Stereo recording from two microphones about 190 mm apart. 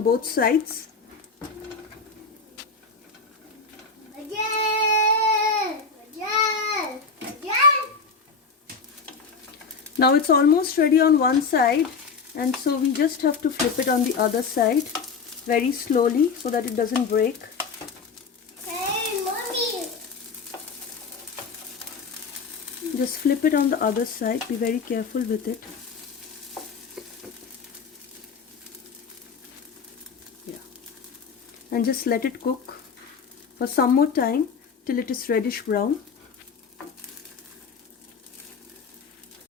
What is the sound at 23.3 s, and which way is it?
Frying, 50° left (ahead or behind).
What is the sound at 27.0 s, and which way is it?
Frying, 5° right (ahead or behind).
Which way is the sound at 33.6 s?
55° left (ahead or behind).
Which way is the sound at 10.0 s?
55° left (ahead or behind).